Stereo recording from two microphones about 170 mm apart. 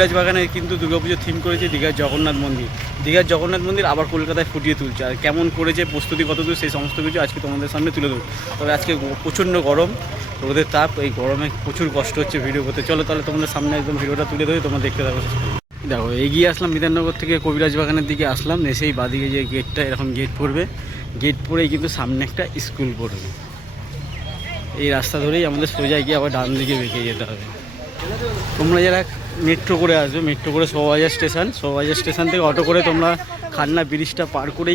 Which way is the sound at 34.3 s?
10° left (ahead or behind).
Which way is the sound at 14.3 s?
5° left (ahead or behind).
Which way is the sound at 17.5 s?
25° left (ahead or behind).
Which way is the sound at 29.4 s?
15° left (ahead or behind).